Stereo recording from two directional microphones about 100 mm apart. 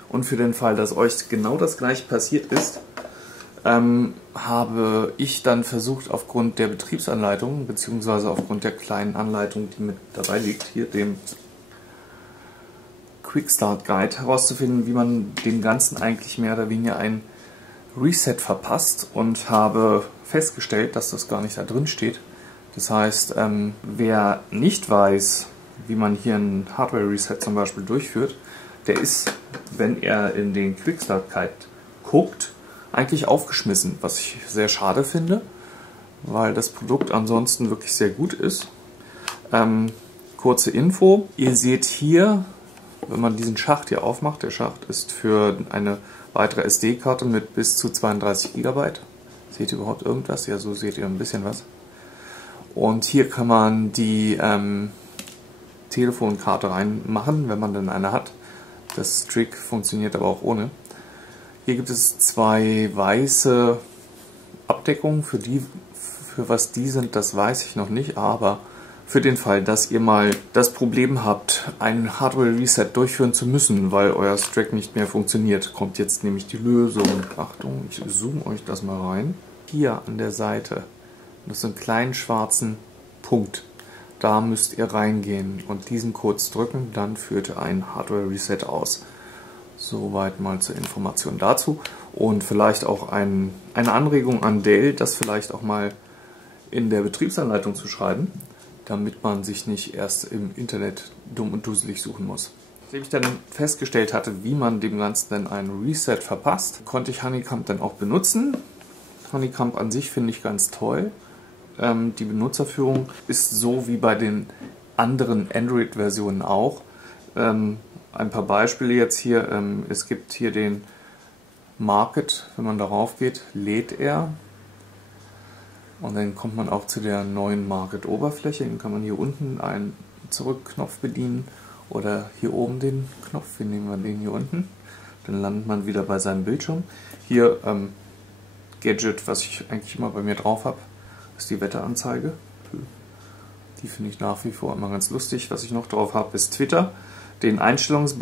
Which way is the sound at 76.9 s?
15° right (ahead or behind).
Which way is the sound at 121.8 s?
30° right (ahead or behind).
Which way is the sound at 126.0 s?
30° right (ahead or behind).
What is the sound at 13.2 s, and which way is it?
Speech, 20° right (ahead or behind).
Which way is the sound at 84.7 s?
25° right (ahead or behind).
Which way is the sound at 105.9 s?
25° right (ahead or behind).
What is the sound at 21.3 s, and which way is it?
Speech, 30° right (ahead or behind).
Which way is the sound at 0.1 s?
30° right (ahead or behind).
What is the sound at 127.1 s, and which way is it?
Speech, 30° right (ahead or behind).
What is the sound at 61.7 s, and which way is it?
Speech, 25° right (ahead or behind).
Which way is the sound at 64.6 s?
30° right (ahead or behind).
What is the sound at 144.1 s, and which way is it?
Speech, 30° right (ahead or behind).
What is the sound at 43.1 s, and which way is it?
Speech, 30° right (ahead or behind).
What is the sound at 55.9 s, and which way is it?
Speech, 30° right (ahead or behind).